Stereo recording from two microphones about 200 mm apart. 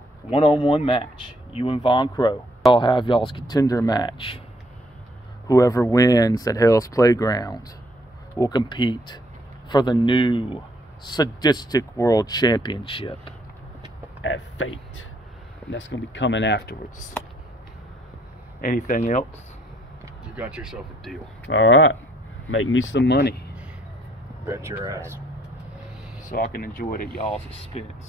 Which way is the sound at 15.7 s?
65° left (ahead or behind).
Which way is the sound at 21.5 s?
65° left (ahead or behind).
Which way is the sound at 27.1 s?
30° left (ahead or behind).